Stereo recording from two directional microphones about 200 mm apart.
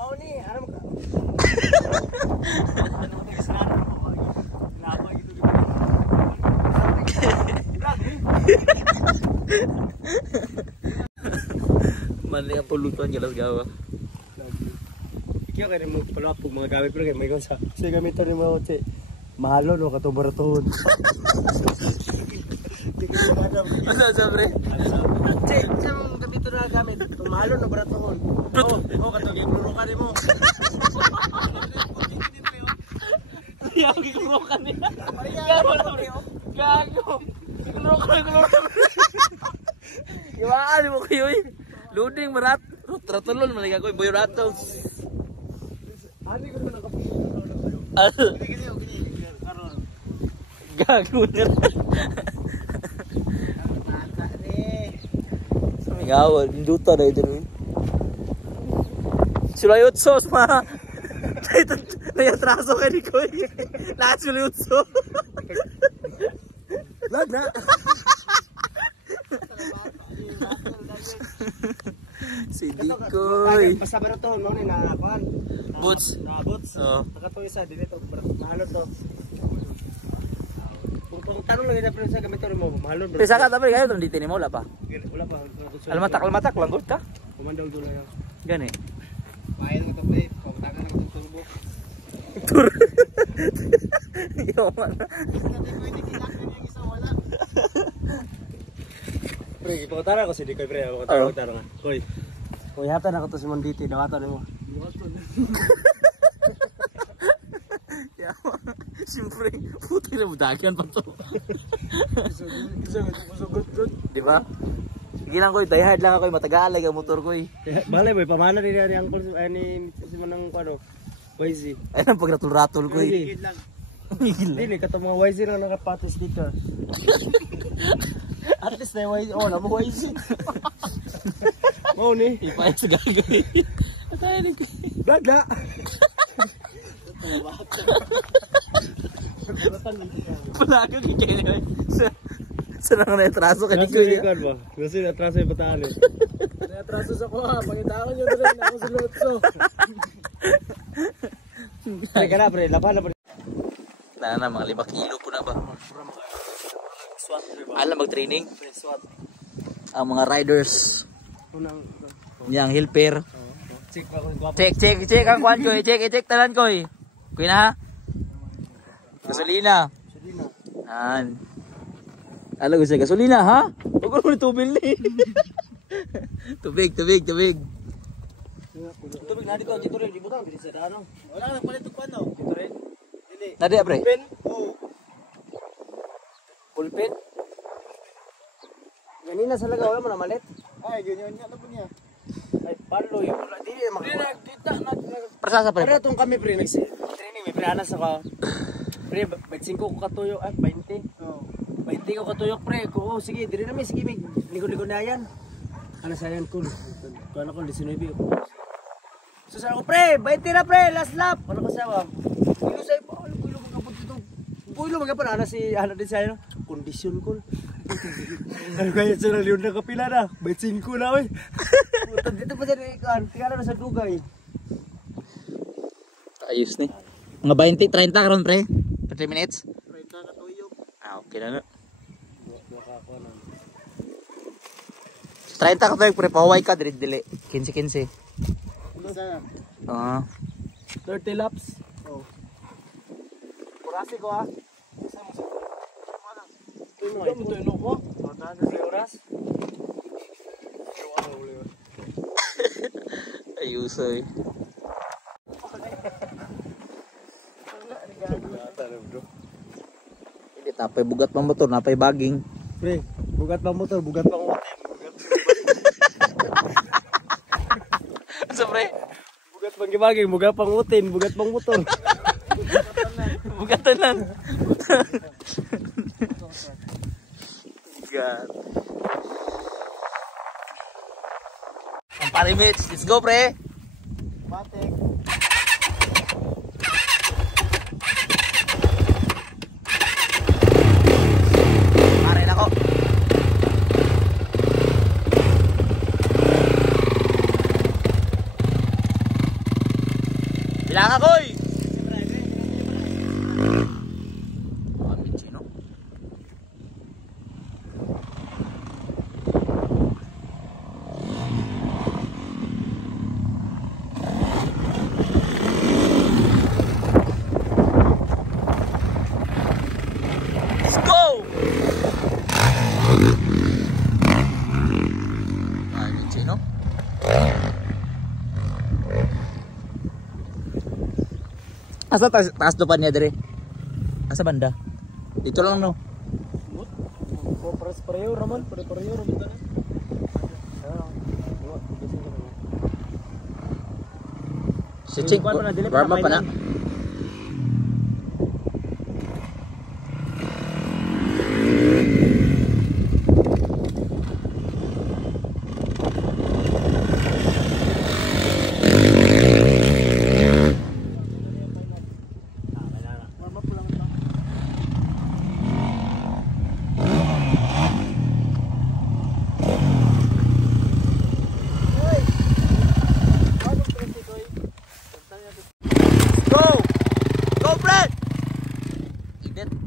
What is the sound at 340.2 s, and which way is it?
Boat, centre (ahead or behind).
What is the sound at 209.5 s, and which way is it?
Speech, centre (ahead or behind).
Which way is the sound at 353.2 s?
Centre (ahead or behind).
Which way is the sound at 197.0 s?
Centre (ahead or behind).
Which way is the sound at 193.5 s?
15° left (ahead or behind).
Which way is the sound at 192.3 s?
Centre (ahead or behind).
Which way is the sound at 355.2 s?
35° right (ahead or behind).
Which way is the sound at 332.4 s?
20° right (ahead or behind).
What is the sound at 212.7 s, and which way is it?
Speech, centre (ahead or behind).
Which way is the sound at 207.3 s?
Centre (ahead or behind).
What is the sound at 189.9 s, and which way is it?
Speech, 30° left (ahead or behind).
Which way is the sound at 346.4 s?
Centre (ahead or behind).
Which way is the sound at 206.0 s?
Centre (ahead or behind).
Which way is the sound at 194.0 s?
55° right (ahead or behind).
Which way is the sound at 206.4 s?
15° right (ahead or behind).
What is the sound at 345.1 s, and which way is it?
Speech, 25° right (ahead or behind).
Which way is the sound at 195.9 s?
45° left (ahead or behind).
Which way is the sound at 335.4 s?
20° right (ahead or behind).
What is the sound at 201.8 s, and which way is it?
Speech, centre (ahead or behind).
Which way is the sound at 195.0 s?
10° right (ahead or behind).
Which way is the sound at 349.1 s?
Centre (ahead or behind).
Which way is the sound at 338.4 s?
Centre (ahead or behind).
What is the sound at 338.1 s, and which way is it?
Speech, 15° right (ahead or behind).